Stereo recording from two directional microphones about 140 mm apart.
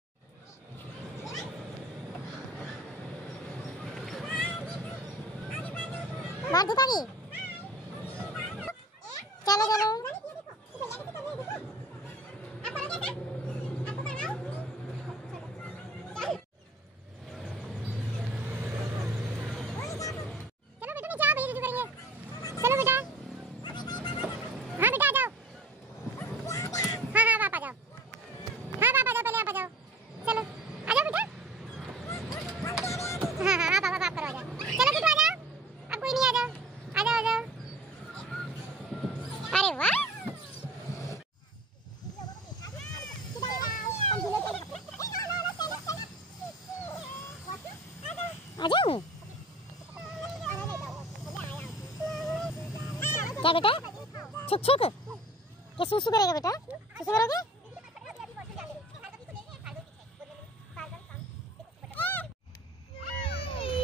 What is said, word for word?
चलो चलो क्या बेटा छुक छुक क्या सुसु करेगा बेटा सुसु करोगे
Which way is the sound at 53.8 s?
25° left (ahead or behind).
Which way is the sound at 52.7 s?
20° left (ahead or behind).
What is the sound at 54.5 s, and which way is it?
Speech, 45° left (ahead or behind).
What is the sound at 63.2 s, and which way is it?
Cat, 40° left (ahead or behind).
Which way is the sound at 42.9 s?
25° left (ahead or behind).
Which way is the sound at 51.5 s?
5° left (ahead or behind).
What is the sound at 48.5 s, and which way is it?
Speech, 35° left (ahead or behind).